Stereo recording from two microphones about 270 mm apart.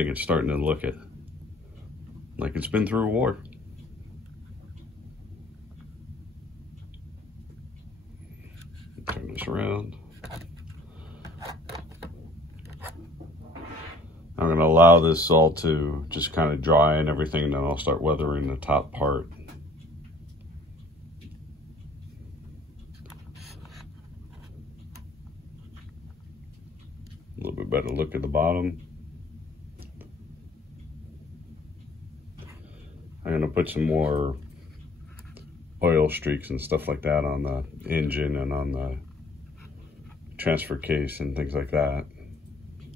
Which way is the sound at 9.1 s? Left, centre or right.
Centre.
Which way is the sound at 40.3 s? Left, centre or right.
Centre.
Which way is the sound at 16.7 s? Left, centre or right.
Centre.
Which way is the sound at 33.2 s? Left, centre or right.
Centre.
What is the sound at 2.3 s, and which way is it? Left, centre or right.
Speech, centre.